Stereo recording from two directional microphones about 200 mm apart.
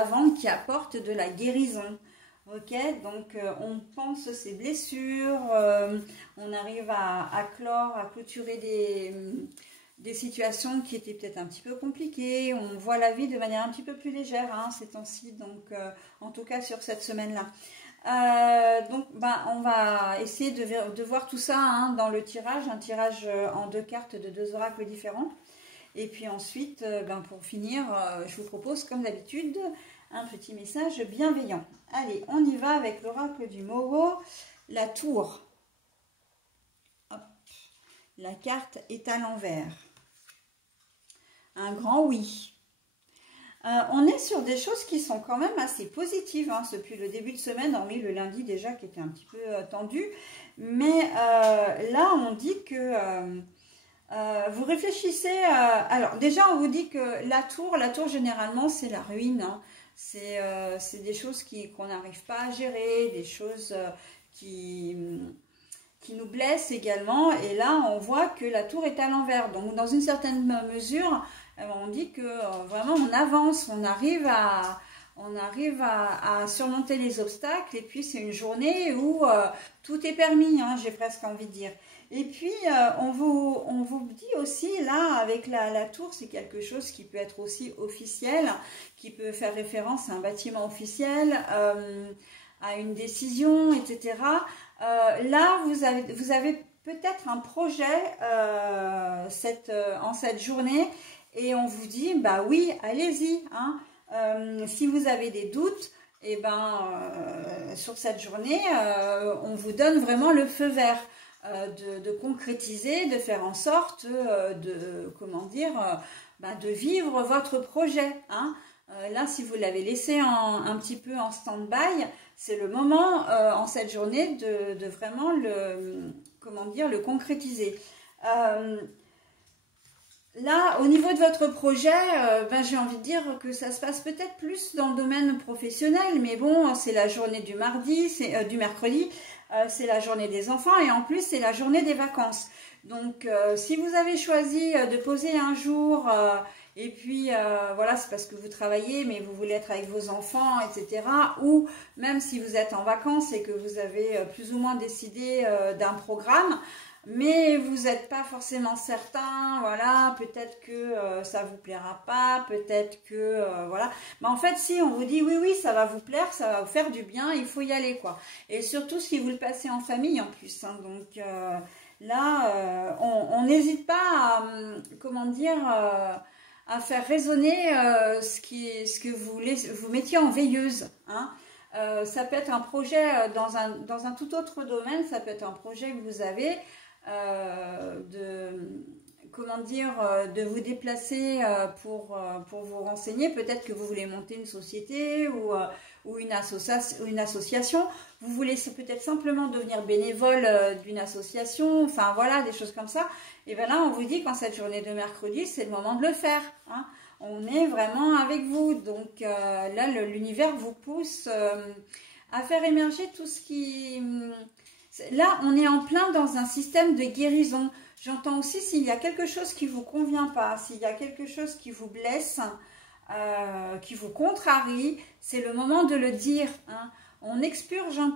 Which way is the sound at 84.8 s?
45° right (ahead or behind).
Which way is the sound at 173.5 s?
50° right (ahead or behind).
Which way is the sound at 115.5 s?
50° right (ahead or behind).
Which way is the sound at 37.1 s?
35° right (ahead or behind).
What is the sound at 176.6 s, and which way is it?
A woman's voice, 50° right (ahead or behind).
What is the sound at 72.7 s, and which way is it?
A woman's voice, 50° right (ahead or behind).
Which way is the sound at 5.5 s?
40° right (ahead or behind).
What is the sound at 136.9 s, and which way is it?
A woman's voice, 50° right (ahead or behind).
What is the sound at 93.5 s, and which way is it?
A woman's voice, 50° right (ahead or behind).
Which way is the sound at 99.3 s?
50° right (ahead or behind).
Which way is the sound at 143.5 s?
50° right (ahead or behind).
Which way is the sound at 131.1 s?
50° right (ahead or behind).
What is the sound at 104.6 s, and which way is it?
A woman's voice, 45° right (ahead or behind).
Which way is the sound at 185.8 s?
50° right (ahead or behind).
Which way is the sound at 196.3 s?
50° right (ahead or behind).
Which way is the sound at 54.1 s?
45° right (ahead or behind).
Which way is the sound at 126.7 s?
50° right (ahead or behind).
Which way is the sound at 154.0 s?
50° right (ahead or behind).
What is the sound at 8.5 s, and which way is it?
Speech, 50° right (ahead or behind).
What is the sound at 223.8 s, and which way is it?
A woman's voice, 50° right (ahead or behind).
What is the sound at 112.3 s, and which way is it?
A woman's voice, 50° right (ahead or behind).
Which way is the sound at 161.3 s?
50° right (ahead or behind).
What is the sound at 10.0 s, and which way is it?
Speech, 50° right (ahead or behind).